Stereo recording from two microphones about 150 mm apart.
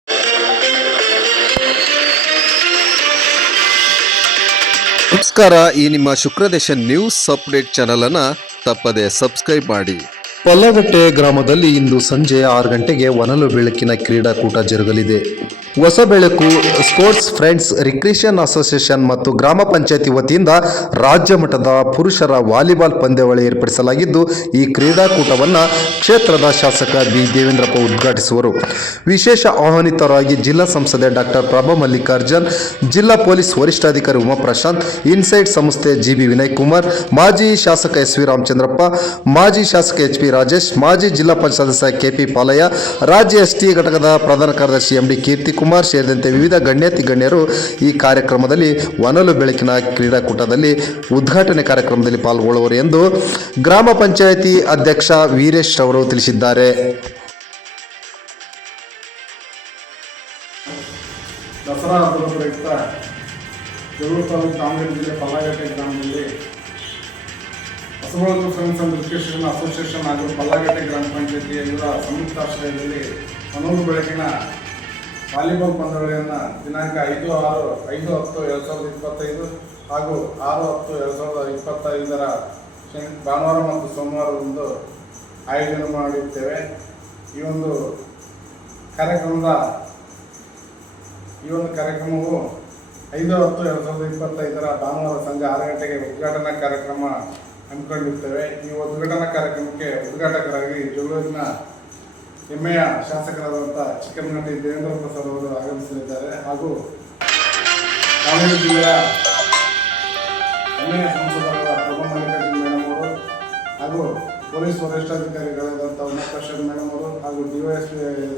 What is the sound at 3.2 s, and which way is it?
Music, 55° right (ahead or behind).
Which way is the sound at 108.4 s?
45° right (ahead or behind).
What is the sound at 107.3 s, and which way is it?
Music, 60° right (ahead or behind).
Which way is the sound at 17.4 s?
25° left (ahead or behind).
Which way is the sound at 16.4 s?
55° right (ahead or behind).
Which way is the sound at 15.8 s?
30° left (ahead or behind).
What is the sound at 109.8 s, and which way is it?
Music, 40° right (ahead or behind).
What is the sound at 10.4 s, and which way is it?
A man's voice, 55° left (ahead or behind).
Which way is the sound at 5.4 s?
Centre (ahead or behind).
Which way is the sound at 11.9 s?
30° left (ahead or behind).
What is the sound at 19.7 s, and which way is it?
A man's voice, 20° left (ahead or behind).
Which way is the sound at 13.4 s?
10° left (ahead or behind).